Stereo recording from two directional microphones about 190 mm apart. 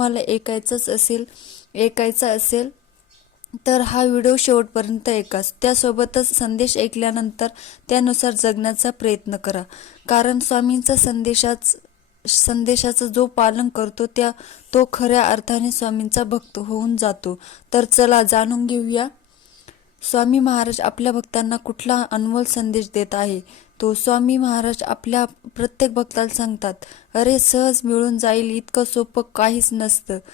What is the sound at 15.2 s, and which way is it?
A woman's voice, 35° left (ahead or behind).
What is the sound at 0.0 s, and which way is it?
A woman's voice, 30° left (ahead or behind).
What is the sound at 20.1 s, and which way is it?
A woman's voice, 35° left (ahead or behind).